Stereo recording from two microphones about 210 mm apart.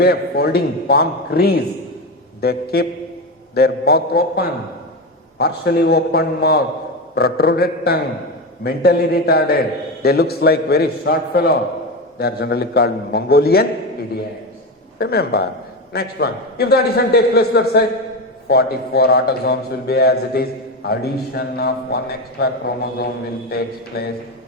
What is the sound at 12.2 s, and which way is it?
A man's voice, 50° left (ahead or behind).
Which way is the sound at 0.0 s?
50° left (ahead or behind).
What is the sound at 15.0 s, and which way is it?
A man's voice, 50° left (ahead or behind).